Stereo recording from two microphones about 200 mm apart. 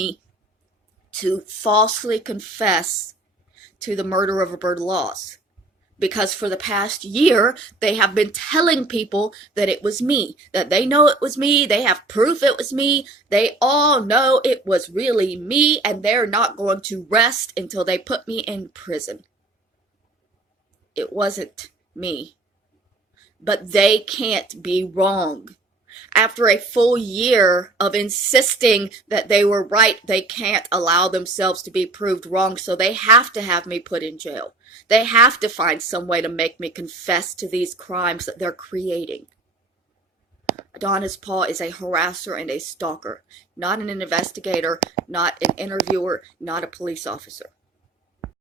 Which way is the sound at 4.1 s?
20° right (ahead or behind).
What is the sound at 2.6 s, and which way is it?
A woman's voice, 10° right (ahead or behind).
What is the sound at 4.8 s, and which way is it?
Speech, centre (ahead or behind).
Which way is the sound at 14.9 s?
10° right (ahead or behind).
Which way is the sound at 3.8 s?
Centre (ahead or behind).